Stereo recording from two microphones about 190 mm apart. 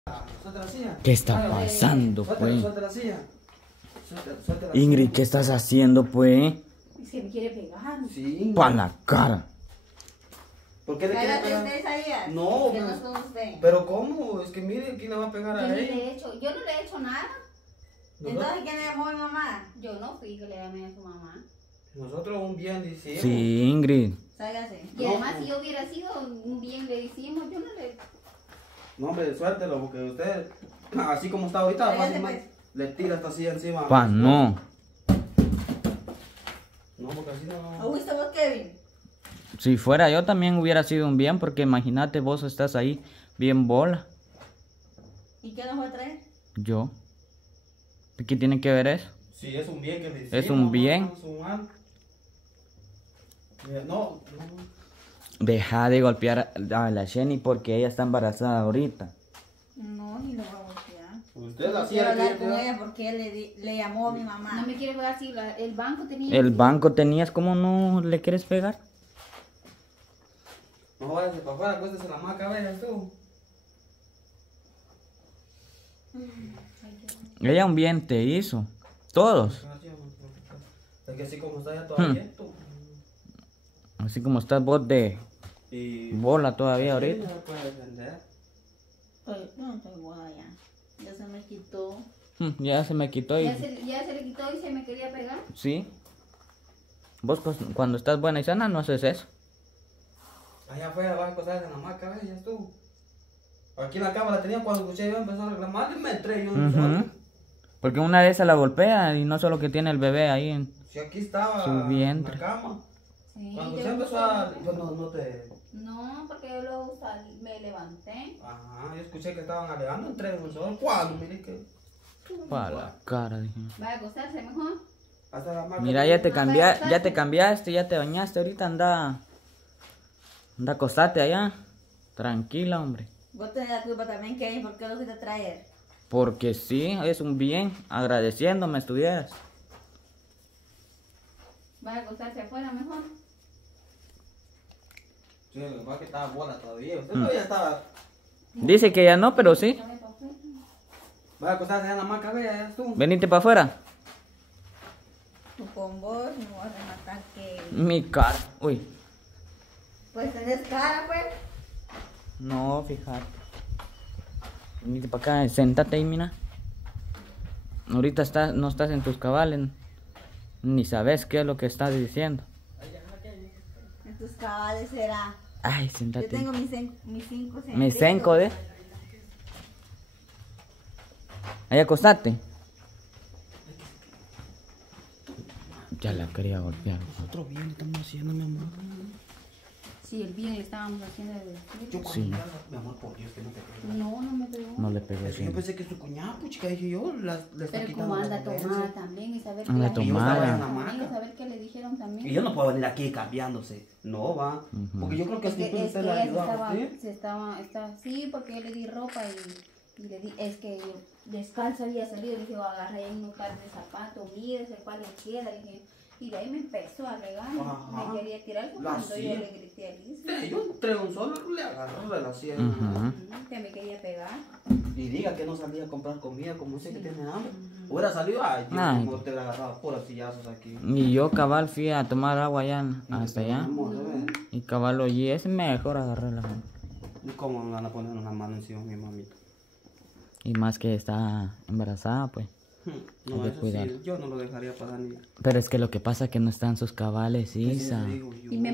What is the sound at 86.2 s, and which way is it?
Speech, centre (ahead or behind).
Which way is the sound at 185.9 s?
Centre (ahead or behind).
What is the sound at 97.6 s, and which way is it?
Speech, centre (ahead or behind).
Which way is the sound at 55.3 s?
Centre (ahead or behind).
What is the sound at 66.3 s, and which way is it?
Speech, centre (ahead or behind).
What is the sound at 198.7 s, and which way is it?
A woman's voice, 20° right (ahead or behind).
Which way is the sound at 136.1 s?
Centre (ahead or behind).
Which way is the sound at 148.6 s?
10° right (ahead or behind).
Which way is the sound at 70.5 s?
5° right (ahead or behind).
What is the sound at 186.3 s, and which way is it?
Speech, 10° left (ahead or behind).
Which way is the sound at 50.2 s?
5° right (ahead or behind).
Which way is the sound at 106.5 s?
10° right (ahead or behind).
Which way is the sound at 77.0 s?
Centre (ahead or behind).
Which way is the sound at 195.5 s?
5° left (ahead or behind).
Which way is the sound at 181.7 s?
10° left (ahead or behind).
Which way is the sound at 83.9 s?
5° right (ahead or behind).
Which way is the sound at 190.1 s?
10° right (ahead or behind).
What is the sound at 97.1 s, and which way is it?
Speech, 15° right (ahead or behind).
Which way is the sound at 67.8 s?
5° right (ahead or behind).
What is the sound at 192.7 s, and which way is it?
Speech, centre (ahead or behind).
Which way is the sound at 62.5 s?
20° left (ahead or behind).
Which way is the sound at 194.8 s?
10° right (ahead or behind).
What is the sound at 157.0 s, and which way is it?
Speech, 5° left (ahead or behind).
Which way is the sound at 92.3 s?
25° left (ahead or behind).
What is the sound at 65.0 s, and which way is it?
A woman's voice, 20° right (ahead or behind).